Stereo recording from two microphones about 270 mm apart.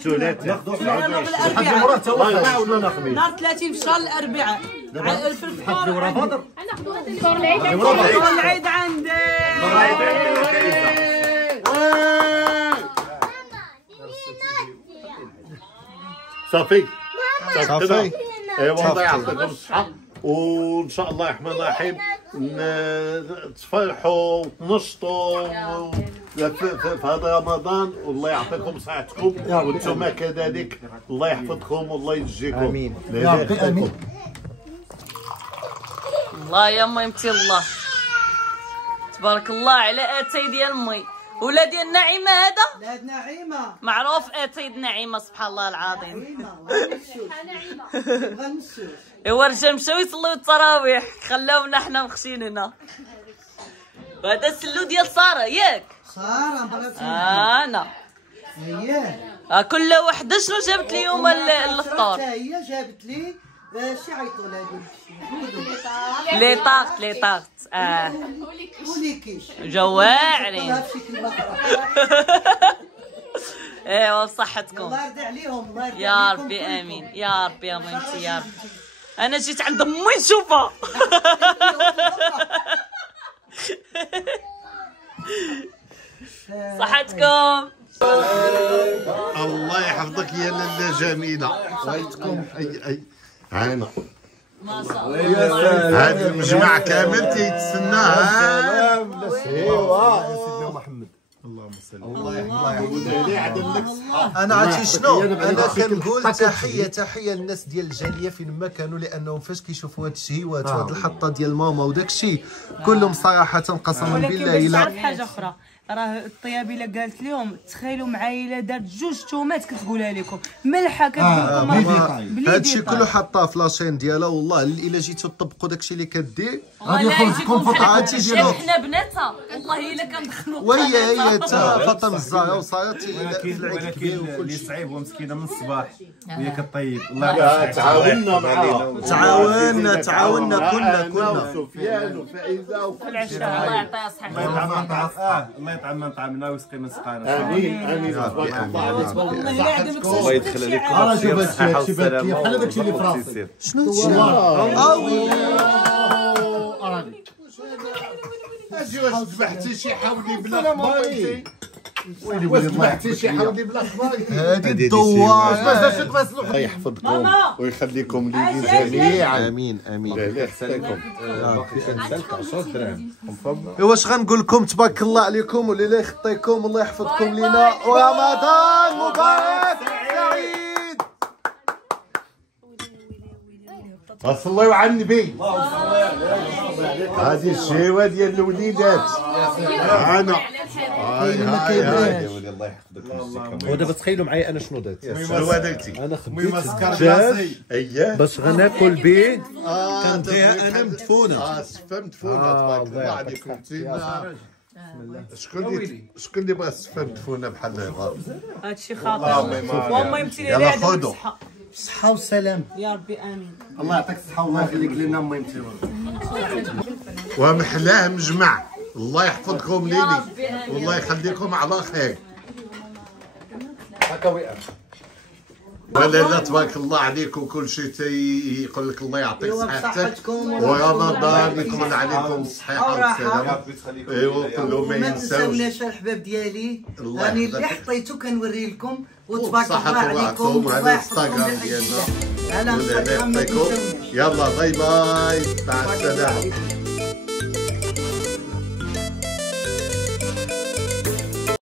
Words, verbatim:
ناخذوا بالاربعاء نهار ثلاثين في شهر الاربعاء في الفطور ناخذوا هذا الفطور العيد الفطور العيد عندي صافي صافي ايوا الله يعطيكم الصحه وان شاء الله الرحمن الرحيم تفرحوا وتنشطوا في هذا رمضان والله يعطيكم صحتكم وانتم كذلك الله يحفظكم والله يجزيكم امين يا ربي امين الله يا مي يمتي الله تبارك الله على اتاي ديال مي ولا ديال نعيمه هذا ولاد نعيمه معروف اتاي نعيمه سبحان الله العظيم نعيمه غنمشيو ايوا رجال مشاو يصليو التراويح خلاونا حنا مخشين هنا وهذا السلو ديال ساره ياك ساره بغات آه انا اييه اه كل وحده شنو جابت لي اليوم الفطور هي جابت لي شي عيطوا لها لي طاغت لي طاغت اه وليكيش جواعرين ايوا بصحتكم الله يرضي عليهم الله يرضي يا ربي امين يا ربي يا ميمتي يا ربي انا جيت عند امي نشوفها صحتكم الله يحفظك يا لاله جميله صحتكم اي اي عانا ما شاء الله هذا المجمع كامل تيتسناها ايوا يا سيدنا محمد اللهم صل الله يحفظك انا عرفتي شنو انا كنقول تحيه تحيه للناس ديال الجاليه فين ما كانوا لانهم فاش كيشوفوا هاد الشهيوات وهاد الحطه ديال ماما وداك الشيء كلهم صراحه قسما بالله الا ولكن حاجه اخرى راه الطيابه الا قالت لهم تخيلوا معايا الا دارت جوج تومات كتقولها لكم ملحه كتقول لكم هادشي كله حطاه في لاشين ديالها والله الا جيتو تطبقوا داكشي اللي كدير غادي يخرجكم فطعاتي ديالو حنا بناتها والله الا كندخلوا وهي هي فاطمه الزهراء وصارت ولكن اللي صعيب ومسكينه من الصباح وهي كطيب الله تعاوننا معاها تعاوننا تعاوننا كلنا كلنا سفيان وفائزه وفي العشاء الله يعطيها الصحه الله يطعمنا طعمنا ويسقي من سقانا امين امين الله يدخل عليكم بخير والصحه والسلامه بحال داكشي اللي في راسك شنو هادشي اه وي اجي واش ذبحتي شي حاولي بلا خباري واش ذبحتي شي حاولي بلا خباري هذه الدوار باش باش تغسلوا الله يحفظكم ويخليكم لي جميعا امين امين الله يحفظكم واش غنقول لكم تبارك الله عليكم والليله يخطيكم الله يحفظكم لينا ورمضان مبارك سعيد صليوا على النبي هذه الشهوه ديال الوليدات انا هاي هاي هاي الله يحفظك ودابا تخيلوا معايا انا شنو درت شنو درتي انا خديت الدجاج اييه باش غناكل به كنديها انا مدفونه اه السفه مدفونه تبارك الله عليكم انتينا شكون اللي شكون اللي بغى السفه مدفونه بحال هذا هادشي خاطر وما يمثل لي هذا الصحه صحة وسلام يا ربي امين الله يعطيك الصحة والله يخليك لنا امي يمتي ومحلاه مجمع الله يحفظكم ليلي والله يخليكم على خير هكا وقف لا لا تبارك الله عليكم كل شيء يقول لك الله يعطيك صحتك ورمضان يكون عليكم الصحيحه والسلامه ايوا كله ما ينساوش ما تنساوناش الحباب ديالي راني اللي حطيته كنوري لكم وتبارك الله عليكم هذا الانستغرام ديالنا على انستغرام يلا باي باي مع السلامه.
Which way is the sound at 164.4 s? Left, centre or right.
Centre.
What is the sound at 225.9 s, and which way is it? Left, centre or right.
A man's voice, centre.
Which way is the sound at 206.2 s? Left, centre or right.
Centre.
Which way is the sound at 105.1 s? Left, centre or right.
Centre.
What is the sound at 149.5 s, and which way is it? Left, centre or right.
Speech, centre.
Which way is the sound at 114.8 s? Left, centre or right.
Centre.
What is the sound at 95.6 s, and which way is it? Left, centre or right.
A man's voice, centre.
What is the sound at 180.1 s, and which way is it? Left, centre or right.
Clapping, centre.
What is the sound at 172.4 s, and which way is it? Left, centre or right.
Speech, left.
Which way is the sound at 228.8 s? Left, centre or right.
Centre.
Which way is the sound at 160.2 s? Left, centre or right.
Right.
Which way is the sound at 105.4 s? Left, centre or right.
Centre.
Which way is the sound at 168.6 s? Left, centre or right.
Centre.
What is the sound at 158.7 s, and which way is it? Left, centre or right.
Speech, centre.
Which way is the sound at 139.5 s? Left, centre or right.
Centre.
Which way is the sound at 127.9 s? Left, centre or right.
Centre.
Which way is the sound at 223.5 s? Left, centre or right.
Centre.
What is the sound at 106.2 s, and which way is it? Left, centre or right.
A man's voice, centre.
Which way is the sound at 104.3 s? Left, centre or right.
Centre.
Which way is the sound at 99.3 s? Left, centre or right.
Centre.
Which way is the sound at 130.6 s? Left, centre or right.
Centre.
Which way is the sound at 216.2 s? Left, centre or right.
Centre.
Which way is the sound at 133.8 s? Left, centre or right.
Centre.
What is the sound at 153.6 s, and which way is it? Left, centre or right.
A man's voice, centre.